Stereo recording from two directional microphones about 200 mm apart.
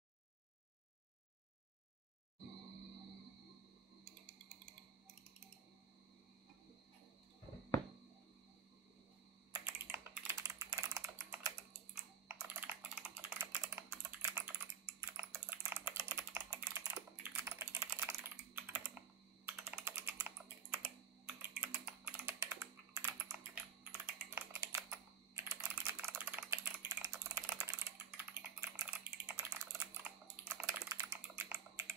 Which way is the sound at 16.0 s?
10° right (ahead or behind).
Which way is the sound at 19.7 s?
10° right (ahead or behind).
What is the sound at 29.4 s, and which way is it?
Typing, 15° right (ahead or behind).